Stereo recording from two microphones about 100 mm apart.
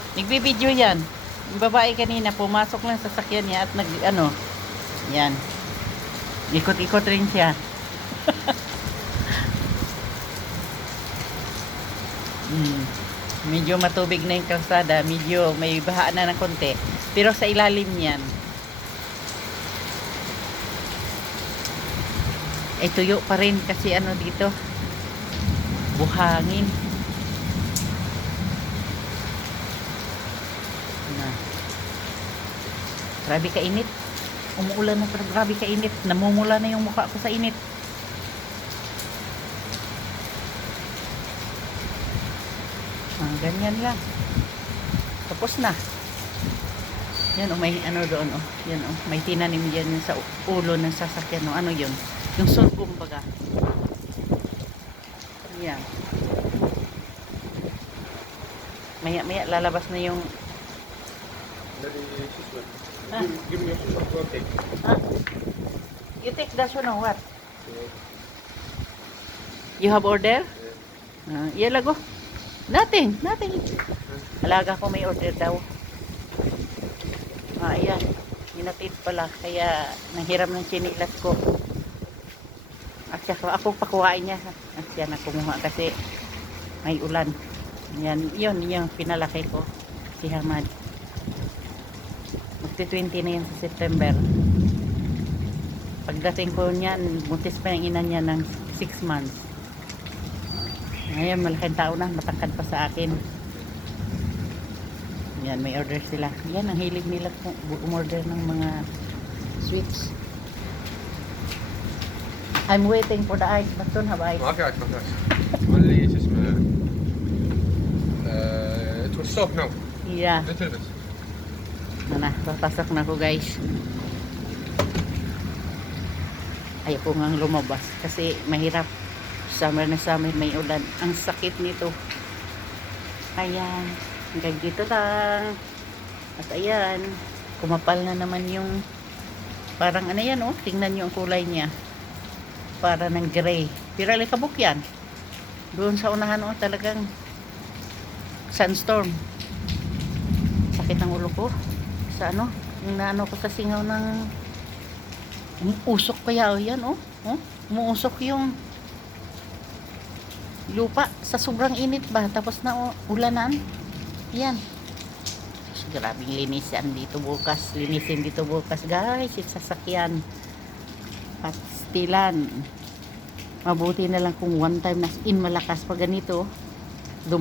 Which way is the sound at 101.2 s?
15° right (ahead or behind).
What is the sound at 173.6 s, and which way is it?
Speech, 25° right (ahead or behind).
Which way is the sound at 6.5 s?
20° right (ahead or behind).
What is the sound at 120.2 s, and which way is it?
A woman's voice, 20° right (ahead or behind).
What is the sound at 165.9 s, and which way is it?
Speech, 5° right (ahead or behind).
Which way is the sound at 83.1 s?
20° right (ahead or behind).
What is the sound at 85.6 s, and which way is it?
Speech, 20° right (ahead or behind).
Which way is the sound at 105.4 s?
20° right (ahead or behind).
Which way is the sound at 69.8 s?
10° right (ahead or behind).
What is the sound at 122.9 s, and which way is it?
Speech, 5° right (ahead or behind).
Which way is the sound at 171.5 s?
25° right (ahead or behind).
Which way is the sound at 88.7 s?
10° right (ahead or behind).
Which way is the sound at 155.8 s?
15° right (ahead or behind).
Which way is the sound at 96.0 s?
20° right (ahead or behind).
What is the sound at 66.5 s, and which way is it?
Speech, 20° left (ahead or behind).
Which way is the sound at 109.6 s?
35° right (ahead or behind).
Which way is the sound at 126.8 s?
15° right (ahead or behind).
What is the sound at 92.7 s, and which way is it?
Speech, 20° right (ahead or behind).